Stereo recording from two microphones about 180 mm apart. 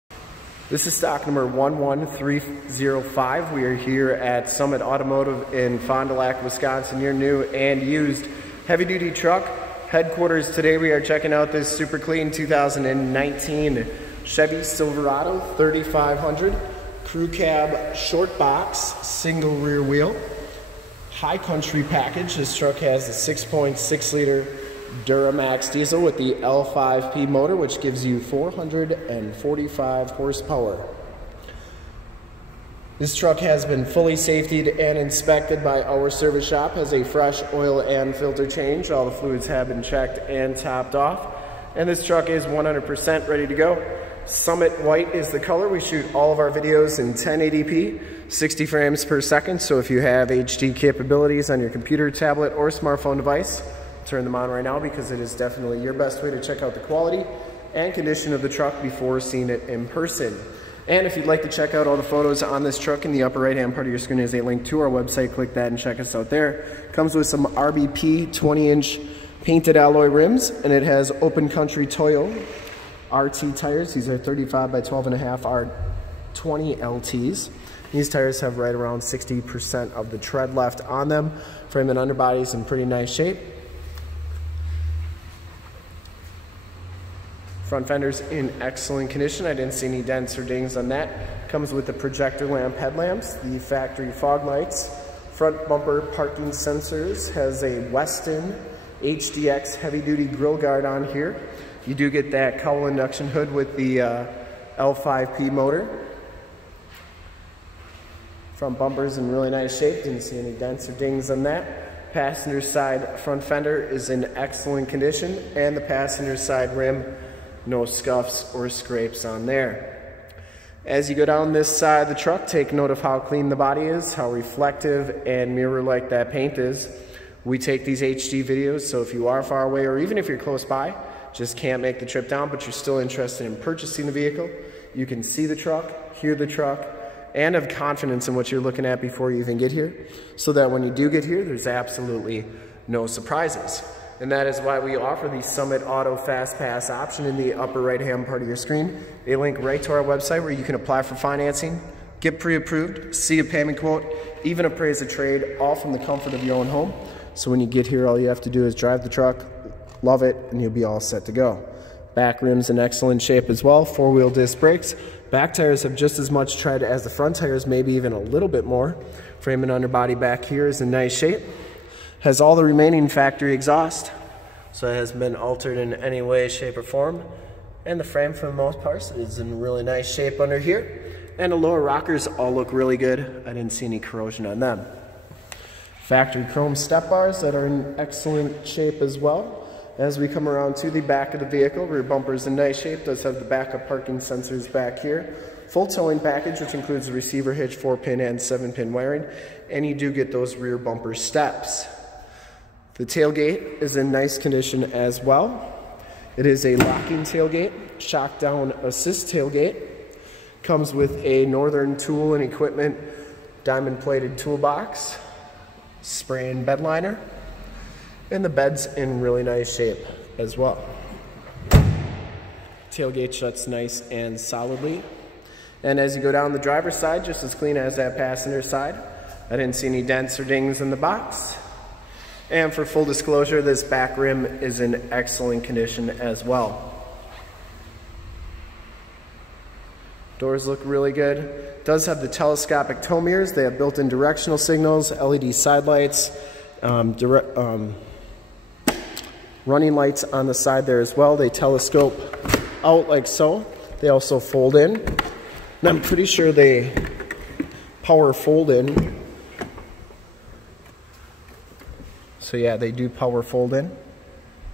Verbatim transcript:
This is stock number one one three zero five. We are here at Summit Automotive in Fond du Lac, Wisconsin, your new and used heavy-duty truck headquarters. Today we are checking out this super clean two thousand nineteen Chevy Silverado thirty-five hundred. Crew cab, short box, single rear wheel, high country package. This truck has a six point six liter Duramax diesel with the L five P motor, which gives you four hundred forty-five horsepower. This truck has been fully safetied and inspected by our service shop, has a fresh oil and filter change. All the fluids have been checked and topped off, and this truck is one hundred percent ready to go. Summit white is the color. We shoot all of our videos in ten eighty p, sixty frames per second, so if you have H D capabilities on your computer, tablet, or smartphone device, turn them on right now, because it is definitely your best way to check out the quality and condition of the truck before seeing it in person. And if you'd like to check out all the photos on this truck, in the upper right hand part of your screen is a link to our website. Click that and check us out there. Comes with some R B P twenty inch painted alloy rims, and it has Open Country Toyo R T tires. These are thirty-five by twelve and a half R twenty L Ts. These tires have right around sixty percent of the tread left on them. Frame and underbody is in pretty nice shape. Front fender's in excellent condition. I didn't see any dents or dings on that. Comes with the projector lamp headlamps, the factory fog lights, front bumper parking sensors, has a Weston H D X heavy duty grill guard on here. You do get that cowl induction hood with the uh, L five P motor. Front bumper's in really nice shape. Didn't see any dents or dings on that. Passenger side front fender is in excellent condition, and the passenger side rim, no scuffs or scrapes on there. As you go down this side of the truck, take note of how clean the body is, how reflective and mirror-like that paint is. We take these H D videos, so if you are far away, or even if you're close by, just can't make the trip down, but you're still interested in purchasing the vehicle, you can see the truck, hear the truck, and have confidence in what you're looking at before you even get here, so that when you do get here, there's absolutely no surprises. And that is why we offer the Summit Auto Fast Pass option in the upper right hand part of your screen. A link right to our website where you can apply for financing, get pre-approved, see a payment quote, even appraise a trade, all from the comfort of your own home. So when you get here, all you have to do is drive the truck, love it, and you'll be all set to go. Back rim's in excellent shape as well, four-wheel disc brakes. Back tires have just as much tread as the front tires, maybe even a little bit more. Frame and underbody back here is in nice shape. Has all the remaining factory exhaust, so it hasn't been altered in any way, shape, or form. And the frame, for the most part, is in really nice shape under here. And the lower rockers all look really good. I didn't see any corrosion on them. Factory chrome step bars that are in excellent shape as well. As we come around to the back of the vehicle, rear bumper is in nice shape. Does have the backup parking sensors back here. Full towing package, which includes the receiver hitch, four pin and seven pin wiring. And you do get those rear bumper steps. The tailgate is in nice condition as well. It is a locking tailgate, shock down assist tailgate. Comes with a Northern Tool and Equipment diamond plated toolbox, spray and bed liner, and the bed's in really nice shape as well. Tailgate shuts nice and solidly. And as you go down the driver's side, just as clean as that passenger side. I didn't see any dents or dings in the box. And for full disclosure, this back rim is in excellent condition as well. Doors look really good. It does have the telescopic tow mirrors. They have built-in directional signals, L E D side lights, um, direct, um, running lights on the side there as well. They telescope out like so. They also fold in. And I'm pretty sure they power fold in. So yeah, they do power fold in.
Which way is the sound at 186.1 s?
30° left (ahead or behind).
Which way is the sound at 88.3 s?
Centre (ahead or behind).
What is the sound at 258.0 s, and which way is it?
Speech, 45° left (ahead or behind).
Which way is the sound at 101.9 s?
10° right (ahead or behind).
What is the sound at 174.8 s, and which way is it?
A man's voice, 10° right (ahead or behind).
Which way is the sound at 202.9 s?
Centre (ahead or behind).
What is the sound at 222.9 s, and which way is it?
A man's voice, 35° left (ahead or behind).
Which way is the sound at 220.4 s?
40° left (ahead or behind).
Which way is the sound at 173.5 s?
Centre (ahead or behind).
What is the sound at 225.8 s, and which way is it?
A man's voice, 25° left (ahead or behind).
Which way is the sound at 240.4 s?
10° right (ahead or behind).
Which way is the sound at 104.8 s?
10° left (ahead or behind).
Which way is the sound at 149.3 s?
10° left (ahead or behind).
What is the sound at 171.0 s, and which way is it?
A man's voice, centre (ahead or behind).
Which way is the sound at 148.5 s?
20° left (ahead or behind).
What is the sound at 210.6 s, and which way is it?
A man's voice, 45° left (ahead or behind).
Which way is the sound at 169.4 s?
Centre (ahead or behind).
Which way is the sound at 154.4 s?
10° left (ahead or behind).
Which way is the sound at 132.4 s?
Centre (ahead or behind).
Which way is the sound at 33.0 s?
35° right (ahead or behind).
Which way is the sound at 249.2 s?
20° left (ahead or behind).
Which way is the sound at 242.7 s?
10° left (ahead or behind).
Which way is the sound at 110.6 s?
15° left (ahead or behind).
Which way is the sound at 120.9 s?
Centre (ahead or behind).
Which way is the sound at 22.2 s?
35° right (ahead or behind).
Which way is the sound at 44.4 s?
10° right (ahead or behind).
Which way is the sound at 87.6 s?
10° left (ahead or behind).